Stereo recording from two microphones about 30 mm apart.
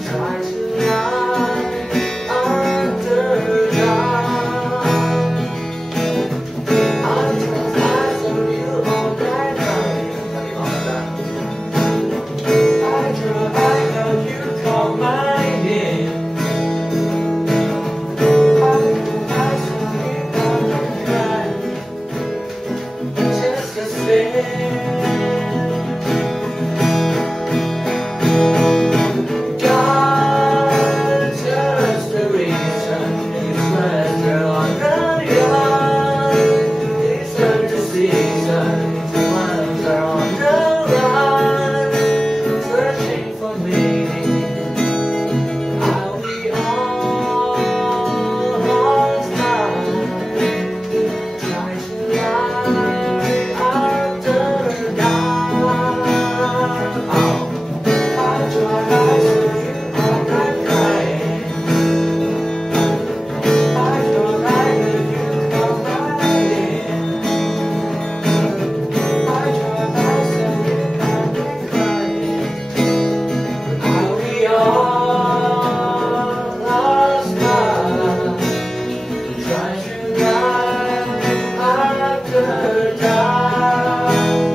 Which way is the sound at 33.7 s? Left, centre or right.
Centre.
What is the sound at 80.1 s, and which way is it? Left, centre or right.
Music, centre.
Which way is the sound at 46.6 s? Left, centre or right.
Centre.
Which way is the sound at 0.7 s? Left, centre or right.
Centre.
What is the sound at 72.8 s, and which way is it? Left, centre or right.
Music, centre.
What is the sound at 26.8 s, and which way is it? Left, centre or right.
Music, centre.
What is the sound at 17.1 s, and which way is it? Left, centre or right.
Music, centre.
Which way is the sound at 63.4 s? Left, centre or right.
Centre.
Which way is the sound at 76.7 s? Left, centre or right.
Centre.